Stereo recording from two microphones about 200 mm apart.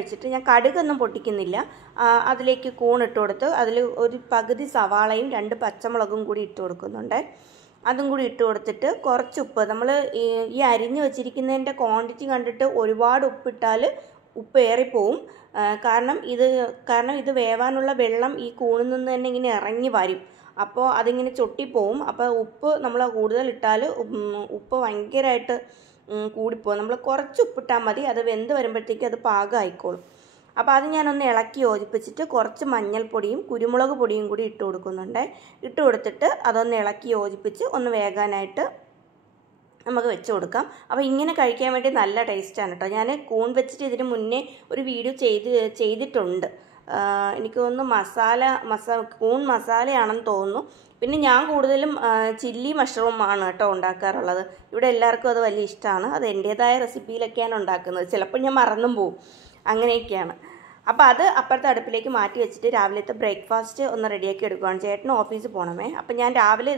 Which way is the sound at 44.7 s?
20° right (ahead or behind).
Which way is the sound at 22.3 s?
20° right (ahead or behind).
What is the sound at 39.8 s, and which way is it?
A woman's voice, 20° right (ahead or behind).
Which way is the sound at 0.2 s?
20° right (ahead or behind).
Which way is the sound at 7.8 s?
20° right (ahead or behind).